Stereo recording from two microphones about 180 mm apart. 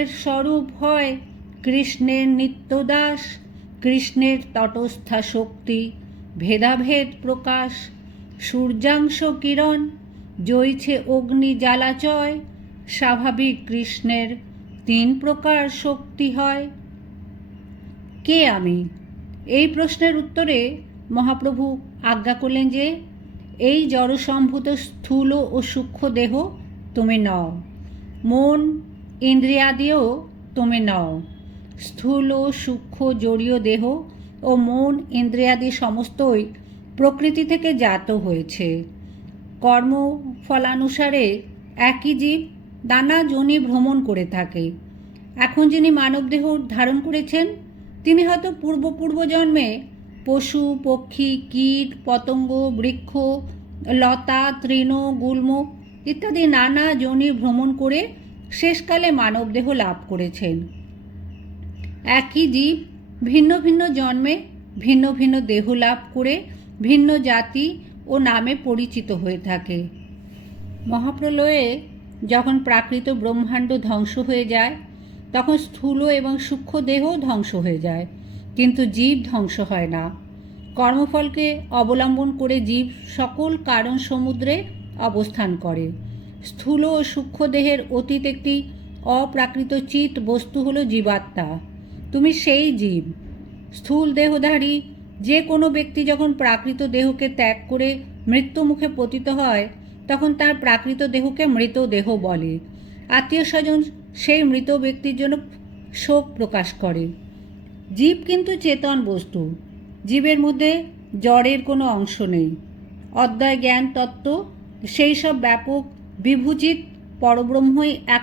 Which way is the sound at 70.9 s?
30° right (ahead or behind).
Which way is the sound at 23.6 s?
45° right (ahead or behind).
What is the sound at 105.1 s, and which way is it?
A woman's voice, 40° right (ahead or behind).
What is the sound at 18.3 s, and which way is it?
Speech, 50° right (ahead or behind).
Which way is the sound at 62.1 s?
45° right (ahead or behind).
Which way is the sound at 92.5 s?
15° left (ahead or behind).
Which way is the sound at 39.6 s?
50° right (ahead or behind).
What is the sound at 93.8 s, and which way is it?
Speech, 35° right (ahead or behind).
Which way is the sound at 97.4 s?
35° right (ahead or behind).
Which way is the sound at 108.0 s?
40° right (ahead or behind).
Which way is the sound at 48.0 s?
45° right (ahead or behind).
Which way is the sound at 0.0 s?
45° right (ahead or behind).